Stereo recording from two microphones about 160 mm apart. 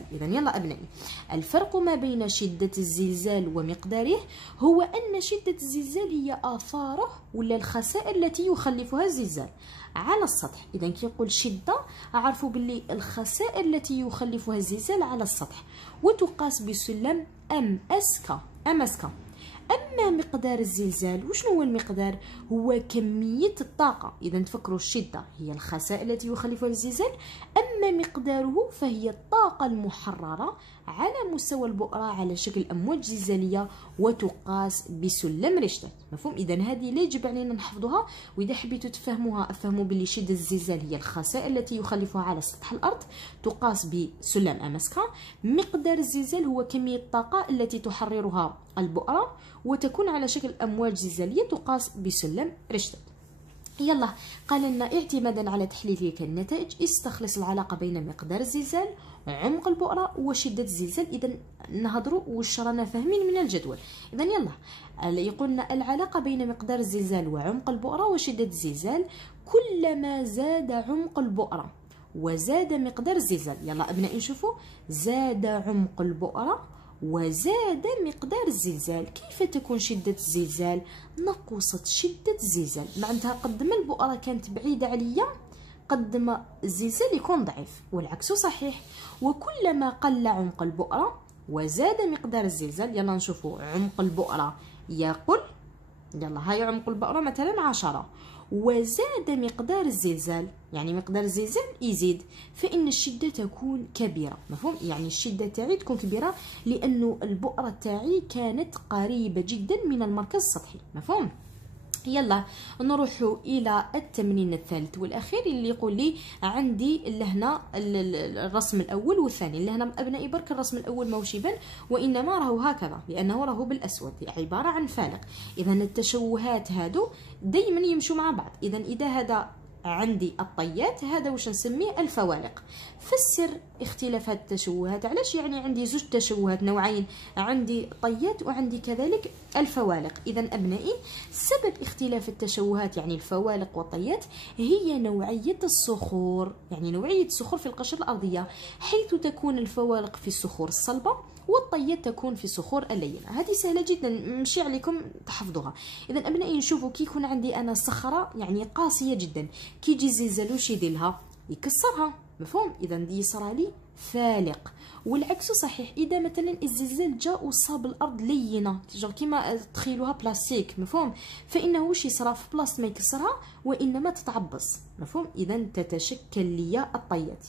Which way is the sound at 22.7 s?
30° right (ahead or behind).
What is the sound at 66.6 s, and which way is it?
A woman's voice, 30° right (ahead or behind).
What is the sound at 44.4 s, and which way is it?
A woman's voice, 30° right (ahead or behind).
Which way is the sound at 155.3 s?
30° right (ahead or behind).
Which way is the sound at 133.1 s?
25° right (ahead or behind).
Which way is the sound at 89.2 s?
30° right (ahead or behind).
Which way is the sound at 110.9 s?
30° right (ahead or behind).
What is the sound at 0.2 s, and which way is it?
A woman's voice, 25° right (ahead or behind).